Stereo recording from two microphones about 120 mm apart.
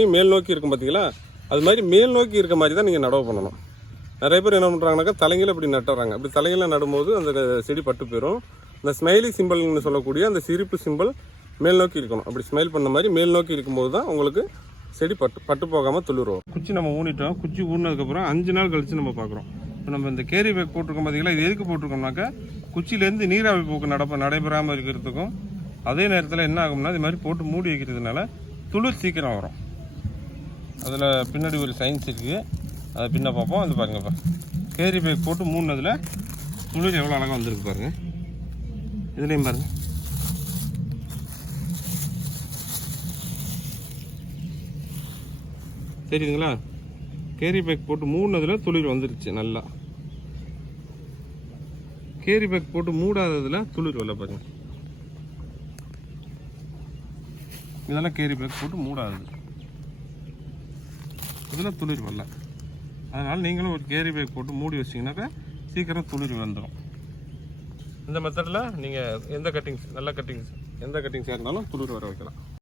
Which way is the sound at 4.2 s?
60° right (ahead or behind).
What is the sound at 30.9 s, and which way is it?
Speech, centre (ahead or behind).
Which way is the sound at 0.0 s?
60° right (ahead or behind).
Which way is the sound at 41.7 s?
55° right (ahead or behind).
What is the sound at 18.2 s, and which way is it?
Speech, 15° right (ahead or behind).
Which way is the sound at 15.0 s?
45° right (ahead or behind).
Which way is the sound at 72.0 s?
30° right (ahead or behind).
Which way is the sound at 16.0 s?
25° right (ahead or behind).